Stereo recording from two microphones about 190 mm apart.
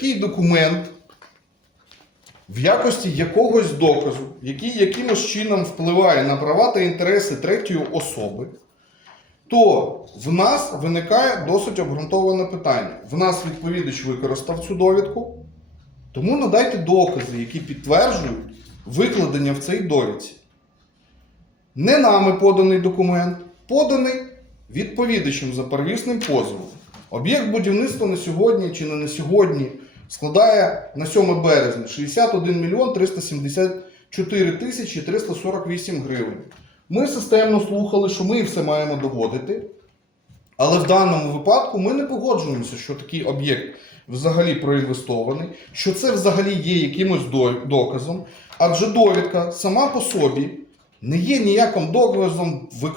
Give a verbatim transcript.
такий документ, в якості якогось доказу, який якимось чином впливає на права та інтереси третьої особи, то в нас виникає досить обґрунтоване питання. В нас відповідач використав цю довідку, тому надайте докази, які підтверджують викладення в цій довідці. Не нами поданий документ, поданий відповідачем за первісним позовом. Об'єкт будівництва на сьогодні чи не на сьогодні складає на сьоме березня шістдесят один мільйон триста сімдесят чотири тисячі триста сорок вісім гривень. Ми системно слухали, що ми все маємо доводити, але в даному випадку ми не погоджуємося, що такий об'єкт взагалі проінвестований, що це взагалі є якимось доказом, адже довідка сама по собі не є ніяким доказом виконання.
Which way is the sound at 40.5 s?
45° left (ahead or behind).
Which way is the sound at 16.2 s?
45° left (ahead or behind).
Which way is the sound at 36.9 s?
30° left (ahead or behind).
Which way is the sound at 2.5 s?
50° left (ahead or behind).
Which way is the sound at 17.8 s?
40° left (ahead or behind).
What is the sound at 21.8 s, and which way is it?
Speech, 40° left (ahead or behind).